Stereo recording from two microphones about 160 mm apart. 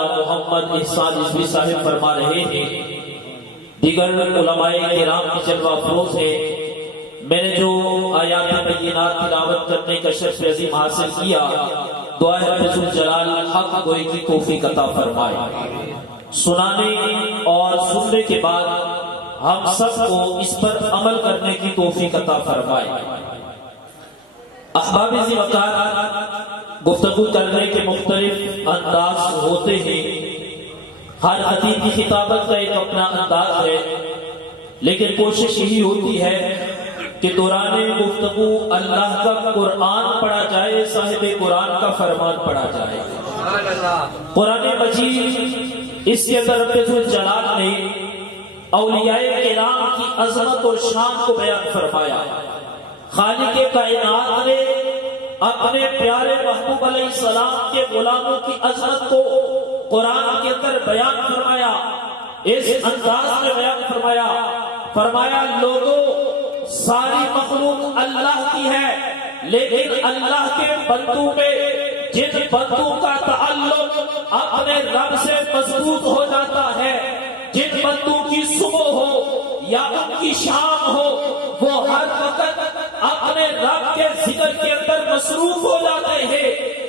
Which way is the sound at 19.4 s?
30° left (ahead or behind).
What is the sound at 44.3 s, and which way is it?
Mantra, 30° left (ahead or behind).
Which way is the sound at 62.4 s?
30° left (ahead or behind).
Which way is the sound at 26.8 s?
30° left (ahead or behind).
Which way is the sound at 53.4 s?
30° left (ahead or behind).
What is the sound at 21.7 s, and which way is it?
A man's voice, 30° left (ahead or behind).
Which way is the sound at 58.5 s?
30° left (ahead or behind).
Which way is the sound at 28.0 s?
30° left (ahead or behind).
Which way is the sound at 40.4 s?
30° left (ahead or behind).